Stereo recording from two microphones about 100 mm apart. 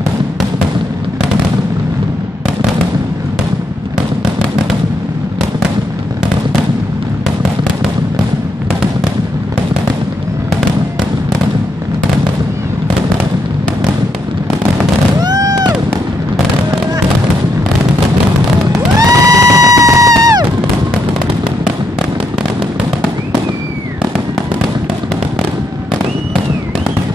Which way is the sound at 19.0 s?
35° right (ahead or behind).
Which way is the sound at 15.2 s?
40° right (ahead or behind).